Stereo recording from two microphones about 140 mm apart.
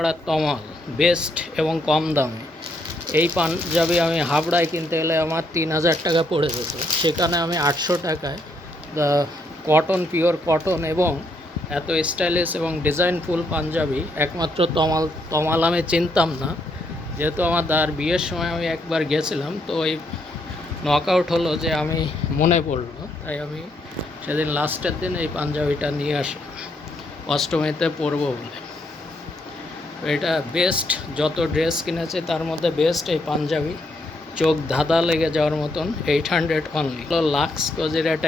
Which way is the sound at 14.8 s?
25° right (ahead or behind).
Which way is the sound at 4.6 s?
20° right (ahead or behind).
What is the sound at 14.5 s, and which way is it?
Speech, 45° right (ahead or behind).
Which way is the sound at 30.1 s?
Centre (ahead or behind).